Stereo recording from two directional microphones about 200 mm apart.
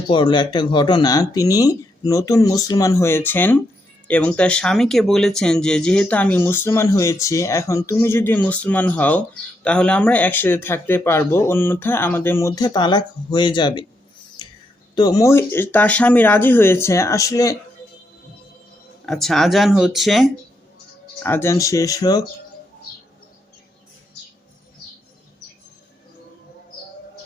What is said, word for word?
পড়লো একটা ঘটনা, তিনি নতুন মুসলমান হয়েছেন এবং তার স্বামীকে বলেছেন যে যেহেতু আমি মুসলমান হয়েছি, এখন তুমি যদি মুসলমান হও তাহলে আমরা একসাথে থাকতে পারবো, অন্যথায় আমাদের মধ্যে তালাক হয়ে যাবে। তো তার স্বামী রাজি হয়েছে। আসলে আচ্ছা, আজান হচ্ছে, আজান শেষ হোক।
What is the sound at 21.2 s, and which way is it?
Speech, 10° left (ahead or behind).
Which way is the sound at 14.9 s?
20° left (ahead or behind).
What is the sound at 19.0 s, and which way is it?
Speech, centre (ahead or behind).